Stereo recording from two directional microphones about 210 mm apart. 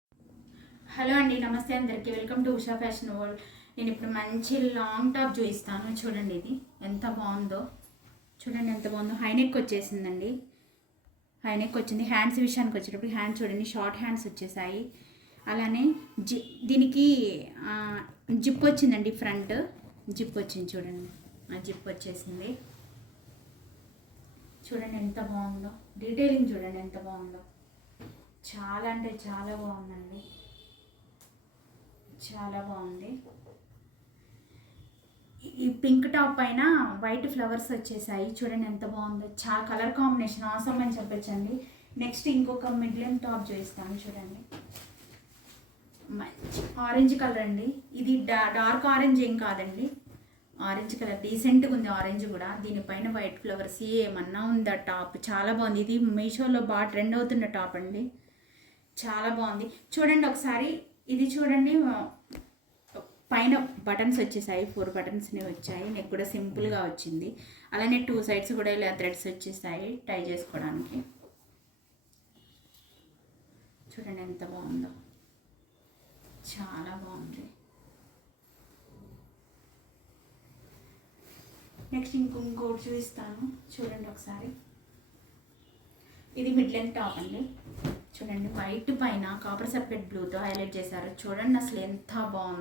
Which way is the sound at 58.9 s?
60° right (ahead or behind).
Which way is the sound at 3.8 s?
60° right (ahead or behind).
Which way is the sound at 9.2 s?
55° right (ahead or behind).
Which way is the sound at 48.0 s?
60° right (ahead or behind).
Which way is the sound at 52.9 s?
60° right (ahead or behind).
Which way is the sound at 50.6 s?
60° right (ahead or behind).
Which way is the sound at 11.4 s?
55° right (ahead or behind).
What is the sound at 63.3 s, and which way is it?
A woman's voice, 60° right (ahead or behind).